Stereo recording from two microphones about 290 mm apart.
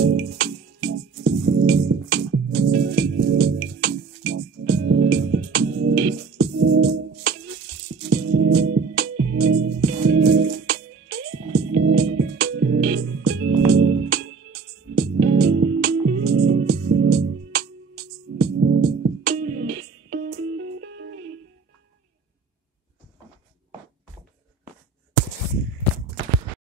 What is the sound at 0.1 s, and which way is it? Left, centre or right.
Music, right.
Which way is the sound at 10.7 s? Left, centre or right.
Right.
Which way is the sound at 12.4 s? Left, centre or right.
Right.